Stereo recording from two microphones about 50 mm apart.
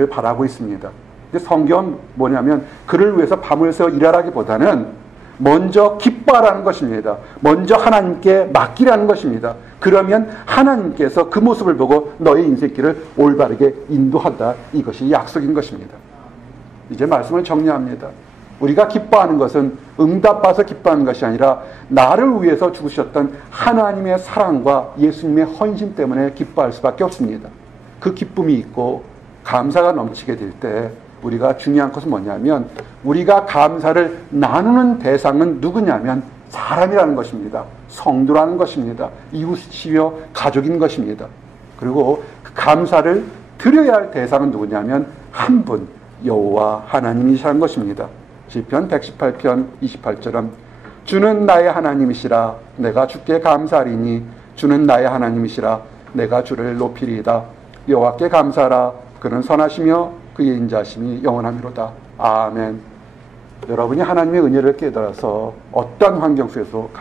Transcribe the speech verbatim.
바라고 있습니다. 근데 성경은 뭐냐면 그를 위해서 밤을 새워 일하라기보다는 먼저 기뻐하라는 것입니다. 먼저 하나님께 맡기라는 것입니다. 그러면 하나님께서 그 모습을 보고 너의 인생길을 올바르게 인도한다. 이것이 약속인 것입니다. 이제 말씀을 정리합니다. 우리가 기뻐하는 것은 응답받아서 기뻐하는 것이 아니라 나를 위해서 죽으셨던 하나님의 사랑과 예수님의 헌신 때문에 기뻐할 수밖에 없습니다. 그 기쁨이 있고 감사가 넘치게 될 때 우리가 중요한 것은 뭐냐면 우리가 감사를 나누는 대상은 누구냐면 사람이라는 것입니다. 성도라는 것입니다. 이웃이며 가족인 것입니다. 그리고 그 감사를 드려야 할 대상은 누구냐면 한 분, 여호와 하나님이시라는 것입니다. 시편 백십팔 편 이십팔 절은 주는 나의 하나님이시라 내가 주께 감사하리니 주는 나의 하나님이시라 내가 주를 높이리이다. 여호와께 감사하라 그는 선하시며 그의 인자심이 영원하미로다. 아멘. 여러분이 하나님의 은혜를 깨달아서 어떤 환경 속에서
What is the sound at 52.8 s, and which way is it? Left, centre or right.
A man's voice, left.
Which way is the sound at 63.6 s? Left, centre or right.
Centre.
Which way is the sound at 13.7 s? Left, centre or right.
Centre.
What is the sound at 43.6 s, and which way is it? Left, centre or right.
Speech, left.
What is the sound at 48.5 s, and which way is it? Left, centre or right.
A man's voice, left.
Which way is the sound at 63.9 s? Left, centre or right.
Centre.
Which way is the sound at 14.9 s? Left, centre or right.
Centre.